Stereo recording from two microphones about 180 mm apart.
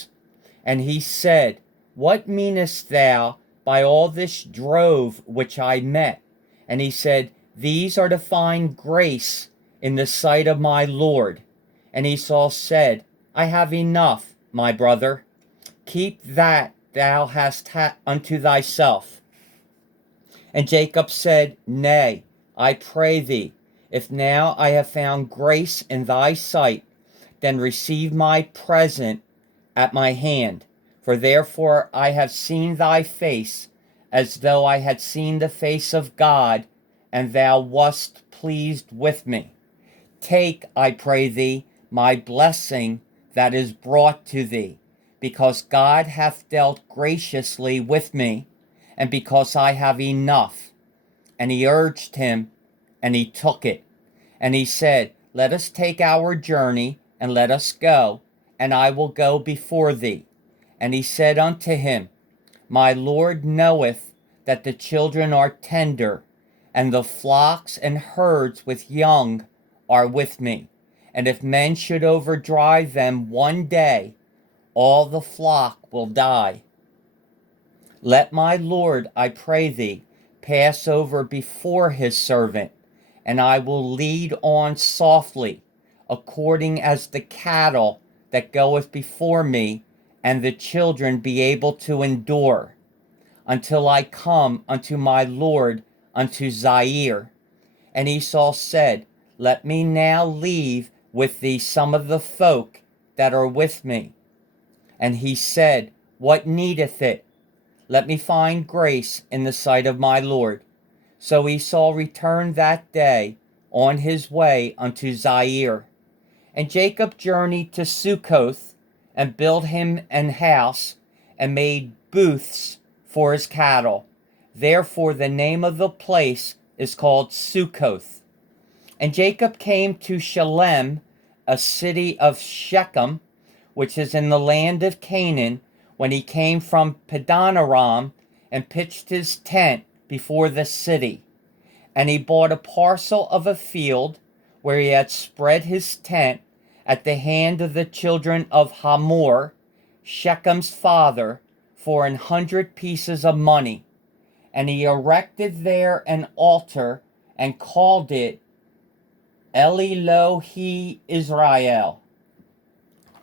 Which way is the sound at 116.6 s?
35° right (ahead or behind).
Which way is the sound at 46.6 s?
45° right (ahead or behind).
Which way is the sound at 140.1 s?
40° right (ahead or behind).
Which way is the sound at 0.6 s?
40° right (ahead or behind).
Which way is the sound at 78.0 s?
40° right (ahead or behind).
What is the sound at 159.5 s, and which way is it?
Speech, 50° right (ahead or behind).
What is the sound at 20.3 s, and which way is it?
Speech, 35° right (ahead or behind).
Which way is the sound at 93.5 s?
45° right (ahead or behind).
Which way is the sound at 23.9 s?
35° right (ahead or behind).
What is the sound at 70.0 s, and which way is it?
Speech, 45° right (ahead or behind).